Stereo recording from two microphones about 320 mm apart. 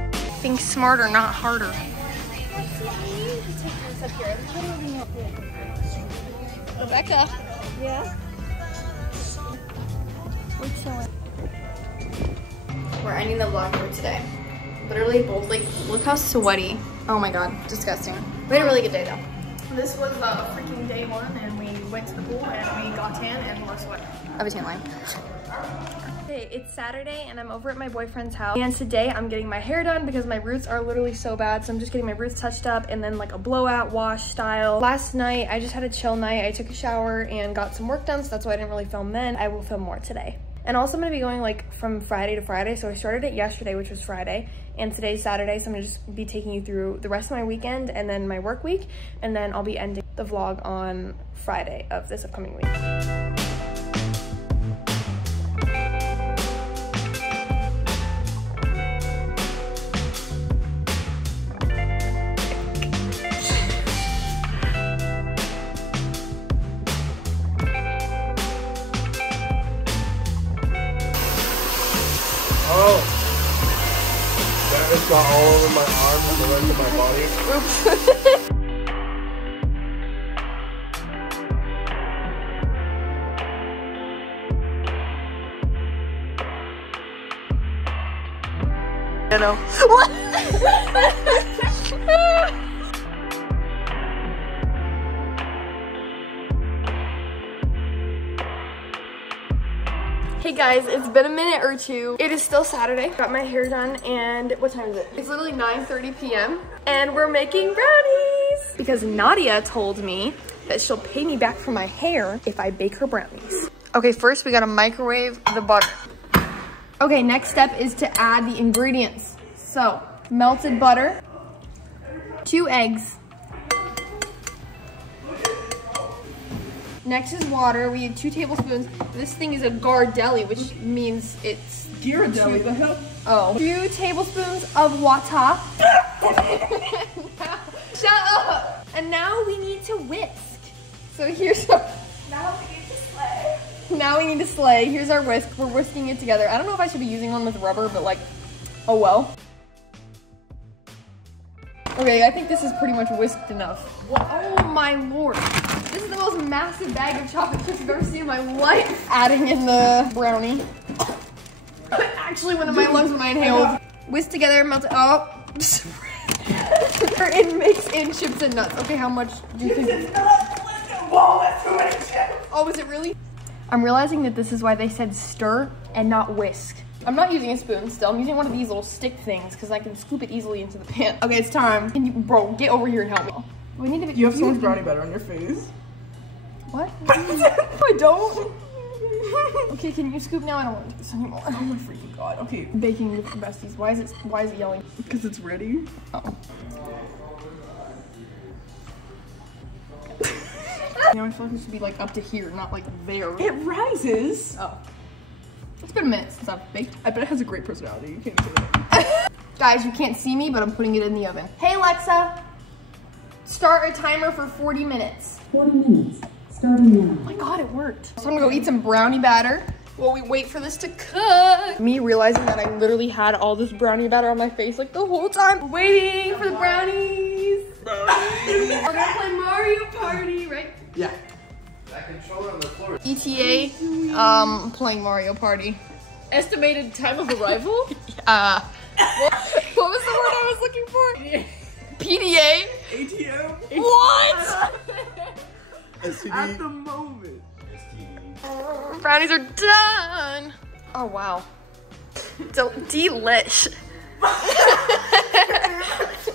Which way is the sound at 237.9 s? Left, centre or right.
Centre.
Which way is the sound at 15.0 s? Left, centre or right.
Centre.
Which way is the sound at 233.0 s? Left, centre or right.
Centre.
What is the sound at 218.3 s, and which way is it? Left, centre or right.
Speech, centre.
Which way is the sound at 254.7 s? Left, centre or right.
Centre.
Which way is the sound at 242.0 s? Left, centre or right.
Centre.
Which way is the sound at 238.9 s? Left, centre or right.
Right.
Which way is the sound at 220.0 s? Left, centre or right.
Centre.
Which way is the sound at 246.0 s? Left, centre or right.
Centre.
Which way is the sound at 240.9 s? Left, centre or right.
Left.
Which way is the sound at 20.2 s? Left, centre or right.
Centre.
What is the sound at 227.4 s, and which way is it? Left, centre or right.
Female singing, centre.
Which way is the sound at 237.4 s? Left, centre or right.
Centre.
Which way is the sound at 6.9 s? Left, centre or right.
Centre.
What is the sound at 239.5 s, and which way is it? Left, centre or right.
Chuckle, centre.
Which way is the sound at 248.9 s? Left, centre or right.
Centre.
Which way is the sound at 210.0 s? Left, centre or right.
Centre.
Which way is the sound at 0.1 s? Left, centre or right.
Centre.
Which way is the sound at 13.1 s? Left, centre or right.
Centre.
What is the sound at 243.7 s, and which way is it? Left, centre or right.
A woman's voice, centre.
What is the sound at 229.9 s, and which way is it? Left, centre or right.
A woman's voice, centre.